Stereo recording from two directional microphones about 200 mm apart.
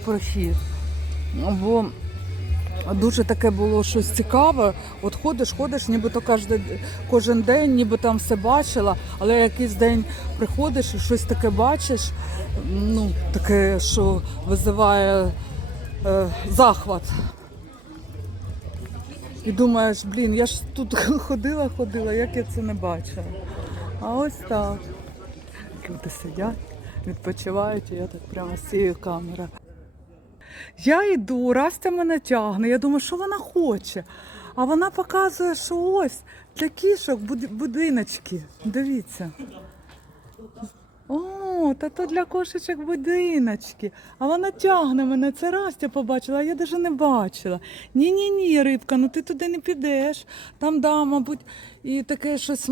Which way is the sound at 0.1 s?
10° right (ahead or behind).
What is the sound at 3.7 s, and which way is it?
Speech, 25° right (ahead or behind).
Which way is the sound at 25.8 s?
10° right (ahead or behind).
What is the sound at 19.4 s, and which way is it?
Speech, 20° right (ahead or behind).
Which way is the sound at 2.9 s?
15° right (ahead or behind).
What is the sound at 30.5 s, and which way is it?
Speech, 5° right (ahead or behind).